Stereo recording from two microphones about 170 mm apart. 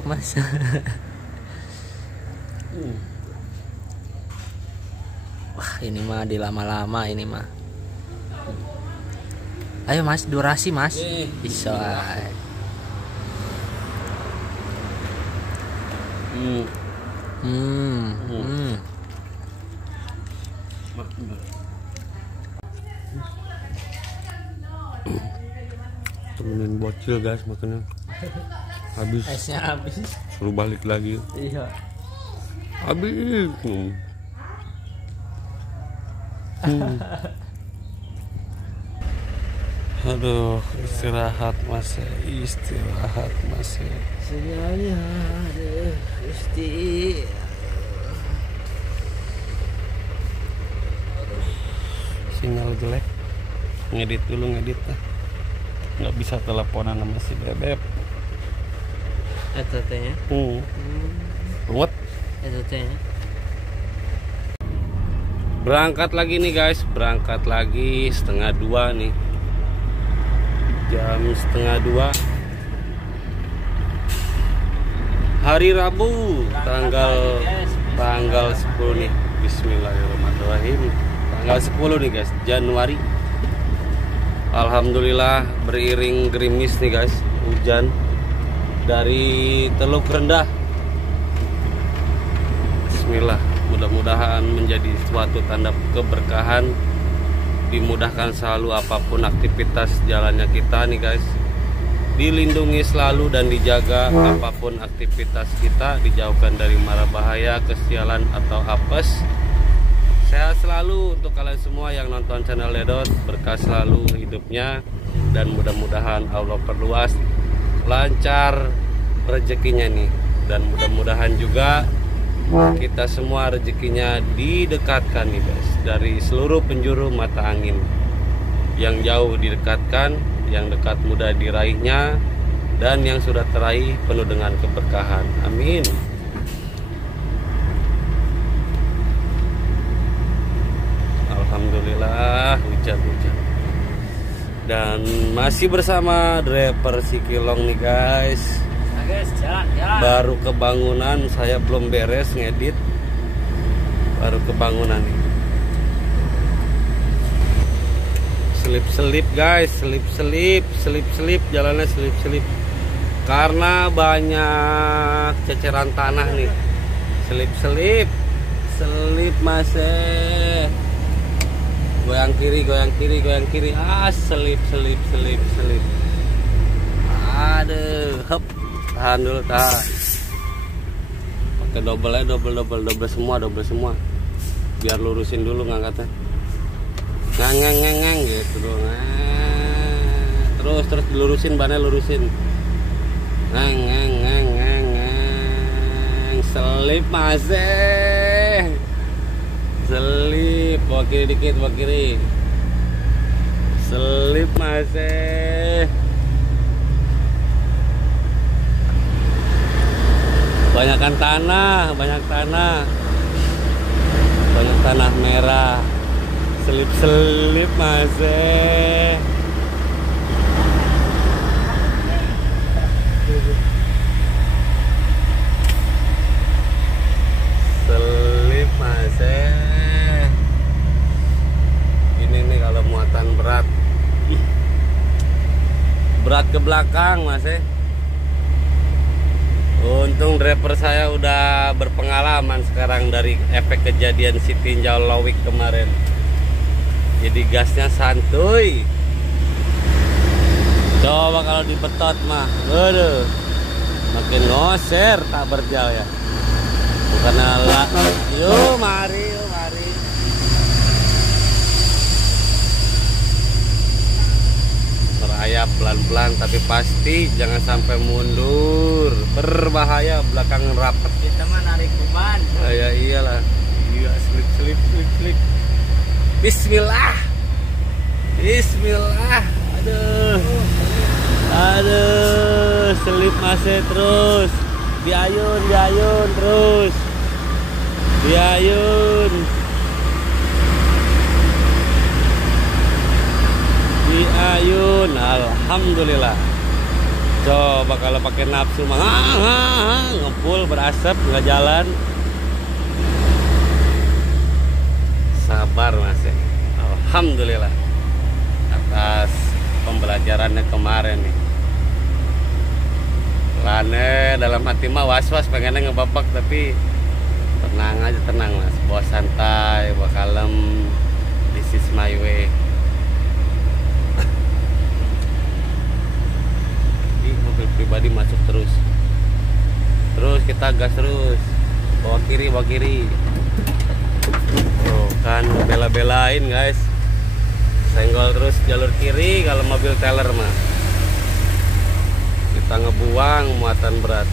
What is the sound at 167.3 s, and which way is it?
Mantra, 10° right (ahead or behind).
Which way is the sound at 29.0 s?
35° left (ahead or behind).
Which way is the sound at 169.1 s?
20° right (ahead or behind).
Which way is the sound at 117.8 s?
5° right (ahead or behind).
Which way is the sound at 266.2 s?
5° right (ahead or behind).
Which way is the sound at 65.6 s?
10° right (ahead or behind).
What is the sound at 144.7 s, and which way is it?
Speech, 10° left (ahead or behind).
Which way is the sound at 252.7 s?
25° right (ahead or behind).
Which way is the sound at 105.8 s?
Centre (ahead or behind).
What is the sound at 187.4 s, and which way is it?
Speech, 25° right (ahead or behind).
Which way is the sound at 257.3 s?
25° right (ahead or behind).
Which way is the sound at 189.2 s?
30° right (ahead or behind).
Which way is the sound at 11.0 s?
30° right (ahead or behind).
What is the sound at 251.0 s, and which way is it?
Speech, 25° right (ahead or behind).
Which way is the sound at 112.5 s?
5° right (ahead or behind).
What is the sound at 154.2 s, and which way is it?
Speech, 15° left (ahead or behind).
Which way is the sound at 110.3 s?
5° right (ahead or behind).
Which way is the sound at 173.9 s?
40° right (ahead or behind).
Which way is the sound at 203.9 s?
25° left (ahead or behind).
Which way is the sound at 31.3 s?
15° left (ahead or behind).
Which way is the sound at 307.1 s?
5° right (ahead or behind).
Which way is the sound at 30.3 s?
35° left (ahead or behind).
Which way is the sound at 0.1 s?
10° right (ahead or behind).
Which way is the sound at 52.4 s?
20° right (ahead or behind).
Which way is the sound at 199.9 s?
10° right (ahead or behind).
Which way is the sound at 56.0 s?
5° right (ahead or behind).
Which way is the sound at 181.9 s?
35° right (ahead or behind).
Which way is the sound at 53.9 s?
Centre (ahead or behind).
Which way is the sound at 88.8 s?
25° right (ahead or behind).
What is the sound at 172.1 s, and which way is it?
Speech, 25° right (ahead or behind).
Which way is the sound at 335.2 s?
10° right (ahead or behind).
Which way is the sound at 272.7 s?
15° right (ahead or behind).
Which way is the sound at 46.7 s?
5° right (ahead or behind).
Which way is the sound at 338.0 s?
20° right (ahead or behind).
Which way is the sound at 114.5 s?
5° right (ahead or behind).